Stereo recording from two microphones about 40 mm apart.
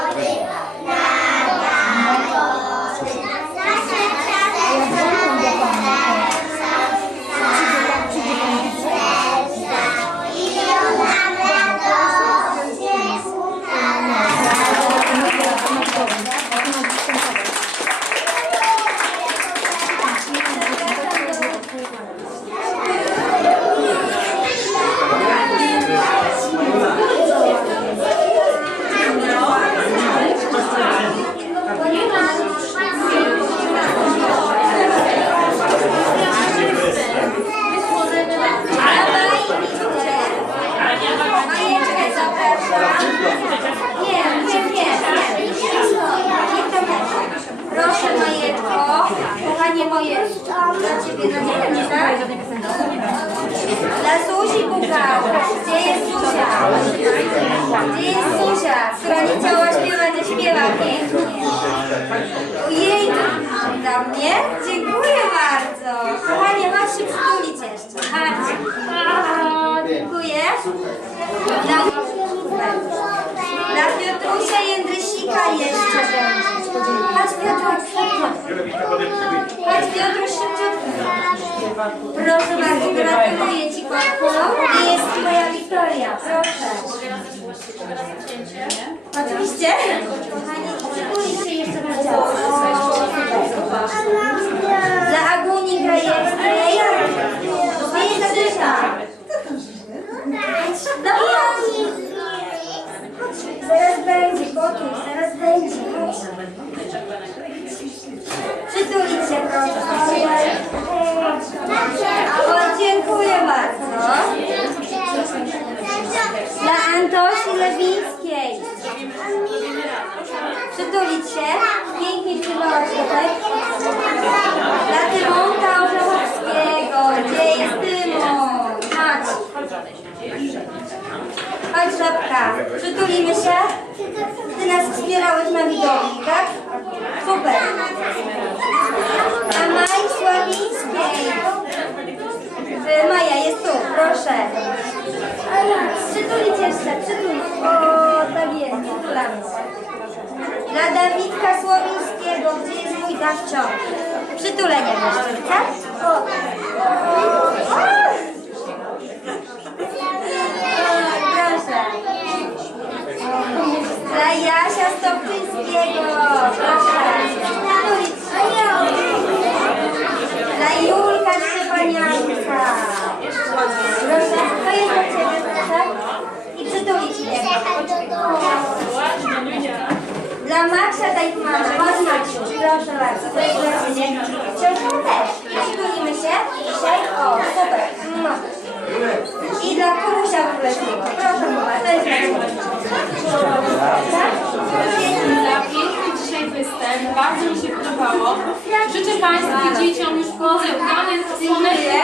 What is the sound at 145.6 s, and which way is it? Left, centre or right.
A woman's voice, centre.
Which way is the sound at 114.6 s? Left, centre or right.
Centre.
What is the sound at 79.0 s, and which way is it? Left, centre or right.
A woman's voice, centre.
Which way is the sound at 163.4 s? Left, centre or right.
Centre.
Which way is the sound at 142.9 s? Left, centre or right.
Centre.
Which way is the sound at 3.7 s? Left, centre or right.
Centre.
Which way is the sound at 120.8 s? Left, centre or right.
Centre.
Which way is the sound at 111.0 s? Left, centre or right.
Centre.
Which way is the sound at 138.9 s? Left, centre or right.
Centre.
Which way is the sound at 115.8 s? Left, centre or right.
Centre.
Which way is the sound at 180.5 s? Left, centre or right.
Centre.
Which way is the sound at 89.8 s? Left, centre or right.
Centre.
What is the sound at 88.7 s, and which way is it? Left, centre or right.
A woman's voice, centre.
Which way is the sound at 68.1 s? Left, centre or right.
Centre.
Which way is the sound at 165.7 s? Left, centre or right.
Centre.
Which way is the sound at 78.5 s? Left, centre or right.
Centre.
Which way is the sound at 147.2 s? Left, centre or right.
Centre.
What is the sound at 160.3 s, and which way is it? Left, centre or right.
Children playing, centre.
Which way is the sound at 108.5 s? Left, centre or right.
Centre.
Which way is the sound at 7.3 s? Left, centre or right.
Centre.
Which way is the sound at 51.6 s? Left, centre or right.
Centre.